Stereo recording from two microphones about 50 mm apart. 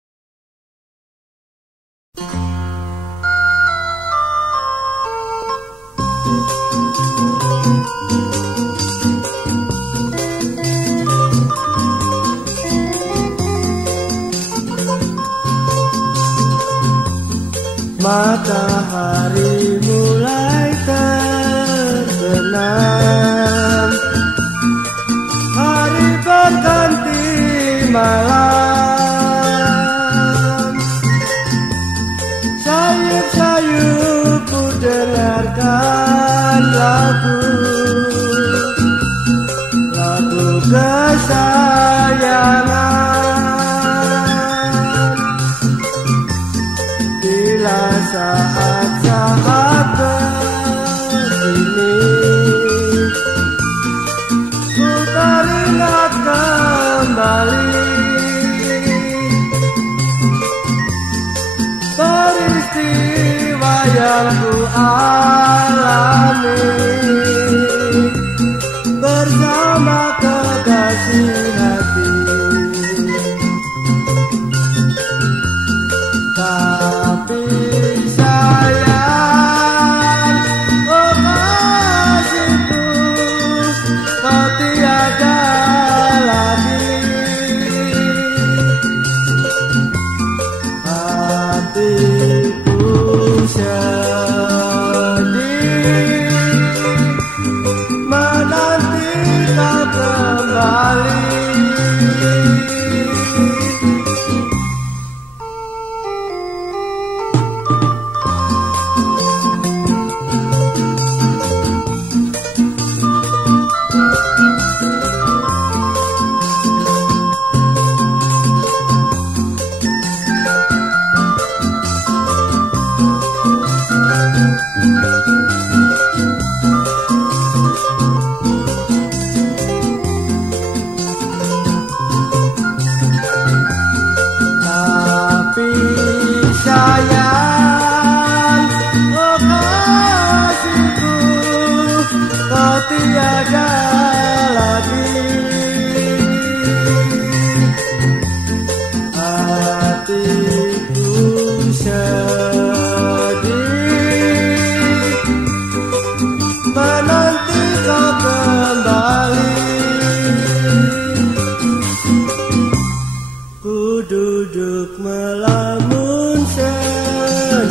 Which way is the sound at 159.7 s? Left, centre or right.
Left.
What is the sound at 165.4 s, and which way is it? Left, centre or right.
Music, left.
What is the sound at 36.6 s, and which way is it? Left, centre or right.
Music, centre.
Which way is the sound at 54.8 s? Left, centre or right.
Left.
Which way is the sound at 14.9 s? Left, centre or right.
Left.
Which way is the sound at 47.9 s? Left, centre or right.
Left.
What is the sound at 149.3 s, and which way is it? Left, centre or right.
Music, left.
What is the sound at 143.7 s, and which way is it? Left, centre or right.
Music, left.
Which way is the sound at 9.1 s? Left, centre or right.
Left.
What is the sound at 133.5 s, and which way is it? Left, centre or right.
Music, left.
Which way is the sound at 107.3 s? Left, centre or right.
Left.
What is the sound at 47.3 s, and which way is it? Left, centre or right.
Music, left.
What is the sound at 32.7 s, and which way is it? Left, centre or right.
Music, left.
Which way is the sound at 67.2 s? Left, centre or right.
Left.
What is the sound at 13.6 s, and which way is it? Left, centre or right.
Music, left.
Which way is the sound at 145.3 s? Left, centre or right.
Left.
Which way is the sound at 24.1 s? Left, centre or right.
Left.